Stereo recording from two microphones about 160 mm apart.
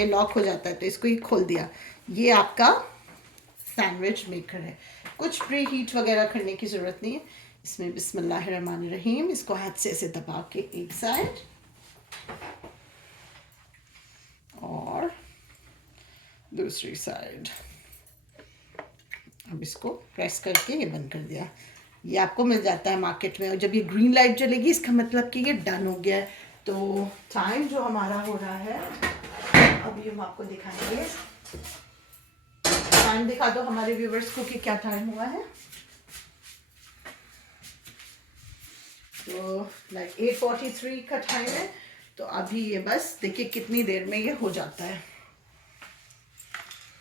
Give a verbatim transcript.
Lock हो जाता है, तो इसको ही खोल दिया। ये आपका सैंडविच मेकर है, कुछ प्री हीट वगैरह करने की ज़रूरत नहीं है। इसमें बिस्मिल्लाहिर्रहमानिर्रहीम, इसको हाथ से ऐसे दबा के एक साइड और दूसरी साइड, अब इसको प्रेस करके ये बंद कर दिया। ये आपको मिल जाता है मार्केट में, और जब ये ग्रीन लाइट जलेगी इसका मतलब कि ये डन हो गया है। तो टाइम जो हमारा हो रहा है अभी हम आपको दिखाएंगे। टाइम दिखा दो हमारे व्यूवर्स को कि क्या टाइम हुआ है। तो लाइक एट फोर्टी थ्री का टाइम है। तो अभी ये बस देखिए कितनी देर में ये हो जाता है।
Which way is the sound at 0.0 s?
70° left (ahead or behind).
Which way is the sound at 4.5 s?
65° left (ahead or behind).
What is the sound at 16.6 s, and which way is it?
Speech, 65° left (ahead or behind).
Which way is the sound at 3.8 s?
90° left.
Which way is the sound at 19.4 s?
70° left (ahead or behind).